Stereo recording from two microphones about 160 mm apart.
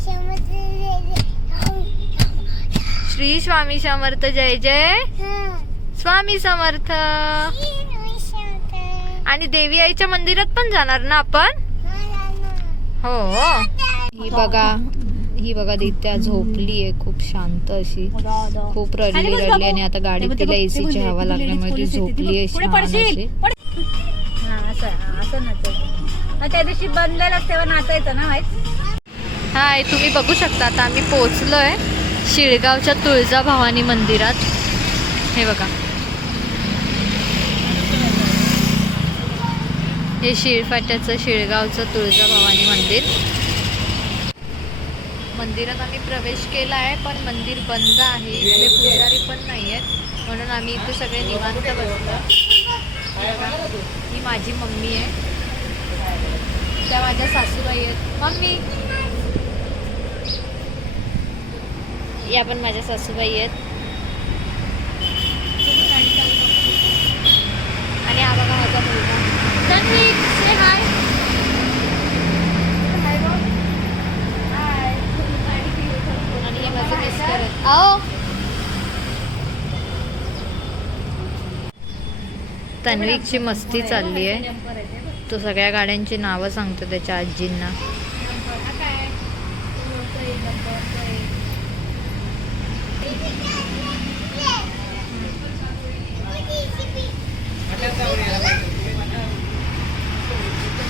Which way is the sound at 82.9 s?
10° right (ahead or behind).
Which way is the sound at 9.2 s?
15° right (ahead or behind).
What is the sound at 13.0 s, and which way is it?
A woman's voice, 10° right (ahead or behind).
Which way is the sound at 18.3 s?
40° left (ahead or behind).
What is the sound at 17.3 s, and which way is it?
Speech, 60° right (ahead or behind).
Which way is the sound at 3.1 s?
15° right (ahead or behind).